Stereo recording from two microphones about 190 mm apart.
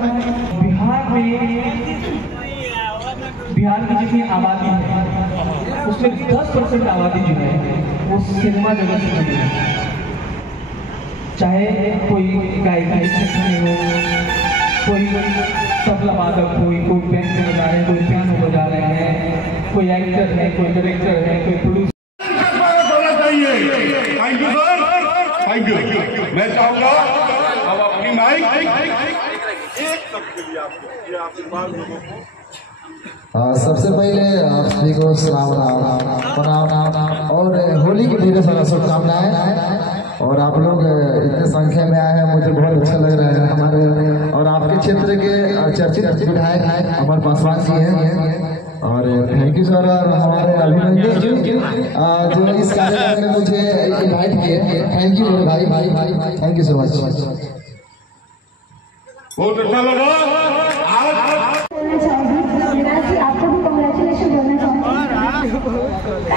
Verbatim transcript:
बिहार में बिहार की जितनी आबादी है उसमें दस परसेंट आबादी जो है वो सिनेमा जगत से जुड़ी है। चाहे कोई गायकी क्षेत्र में हो, कोई तबला वादक हो, कोई बैंड बजा रहे हैं, कोई पियानो बजा रहे हैं, कोई एक्टर है, कोई डायरेक्टर है, कोई producer. Thank you sir, thank you. मैं चाहूँगा अब अपनी माइक एक तक के लिए आपको ये आशीर्वाद लोगों को। सबसे पहले आप सभी को सलाम और होली की ढेर सारा शुभकामनाएं। और आप लोग इतने संख्या में आए हैं, मुझे बहुत अच्छा लग रहा है। हमारे और आपके क्षेत्र के चर्चित विधायक हैं अमर पासवान जी हैं और थैंक यू सर। और हमारे अभिनंदन जी जो इस कार्यक्रम में मुझे इनवाइट किए, थैंक यू भाई भाई भाई थैंक यू सो मच। बहुत अच्छा लगा। आपको भी कॉन्ग्रेचुलेशन बोलना चाहूँगी।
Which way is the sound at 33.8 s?
60° left (ahead or behind).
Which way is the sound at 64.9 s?
25° left (ahead or behind).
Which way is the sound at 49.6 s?
60° left (ahead or behind).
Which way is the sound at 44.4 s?
55° left (ahead or behind).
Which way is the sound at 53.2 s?
55° left (ahead or behind).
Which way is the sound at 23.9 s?
60° left (ahead or behind).